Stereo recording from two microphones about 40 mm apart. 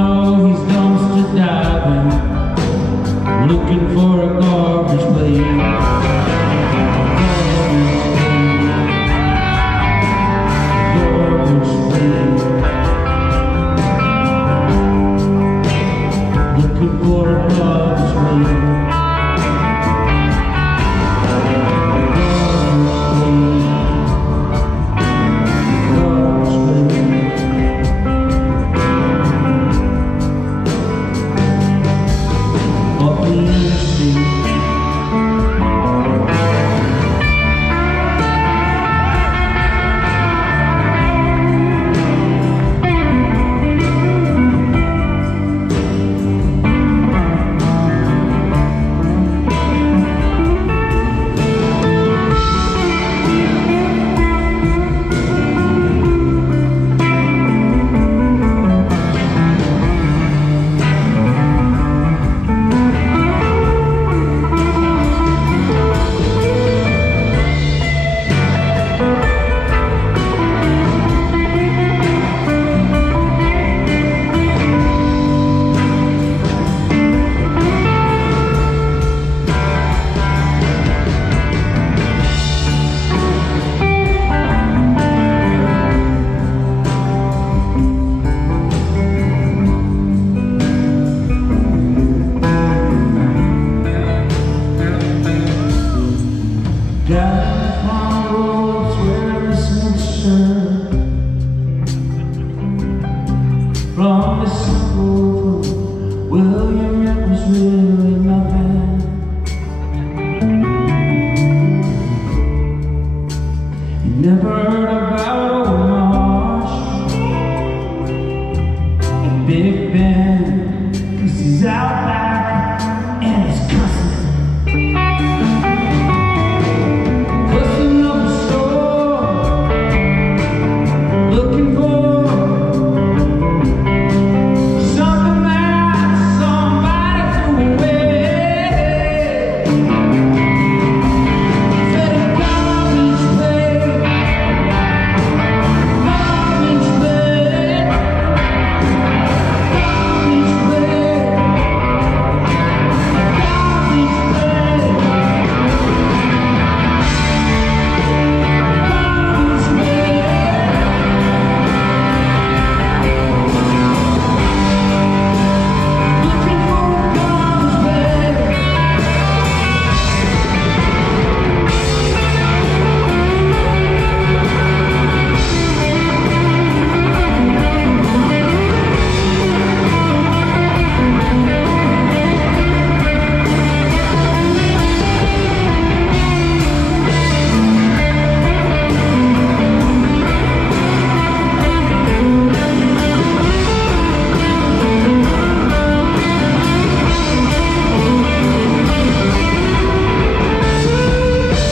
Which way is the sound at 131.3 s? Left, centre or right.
Centre.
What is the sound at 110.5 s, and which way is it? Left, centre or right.
Music, right.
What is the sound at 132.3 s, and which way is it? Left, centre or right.
Music, right.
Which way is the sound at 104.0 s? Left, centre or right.
Centre.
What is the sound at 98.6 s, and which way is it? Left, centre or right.
Music, centre.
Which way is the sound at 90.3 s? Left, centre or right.
Centre.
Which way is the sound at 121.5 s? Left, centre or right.
Right.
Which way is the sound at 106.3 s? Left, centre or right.
Centre.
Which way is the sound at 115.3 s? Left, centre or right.
Centre.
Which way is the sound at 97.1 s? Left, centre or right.
Right.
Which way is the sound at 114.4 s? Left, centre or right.
Centre.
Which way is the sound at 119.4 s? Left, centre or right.
Centre.